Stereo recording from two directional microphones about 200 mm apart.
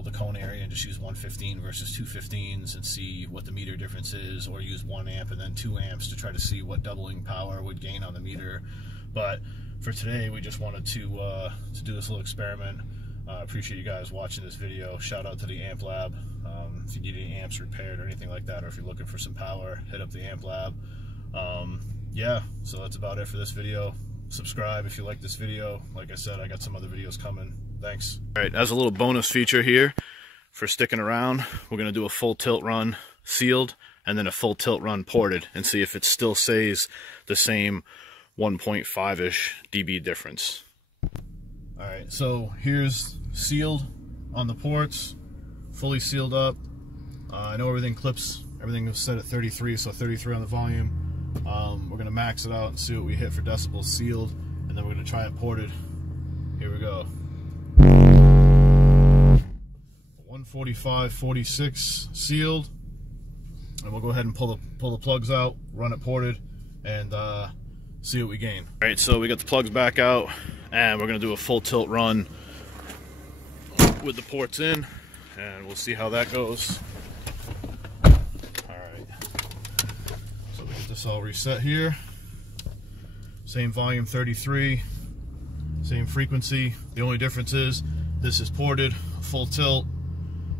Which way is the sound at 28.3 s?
5° right (ahead or behind).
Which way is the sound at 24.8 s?
30° right (ahead or behind).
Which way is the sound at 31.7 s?
5° right (ahead or behind).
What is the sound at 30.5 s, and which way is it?
Speech, 15° right (ahead or behind).